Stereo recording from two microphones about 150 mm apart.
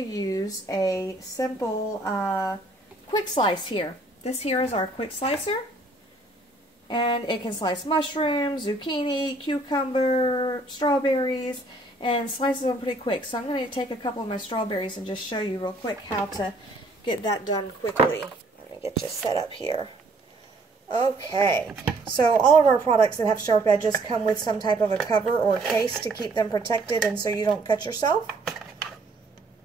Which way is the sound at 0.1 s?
25° left (ahead or behind).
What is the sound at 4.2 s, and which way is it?
Speech, 45° left (ahead or behind).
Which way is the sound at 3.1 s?
30° left (ahead or behind).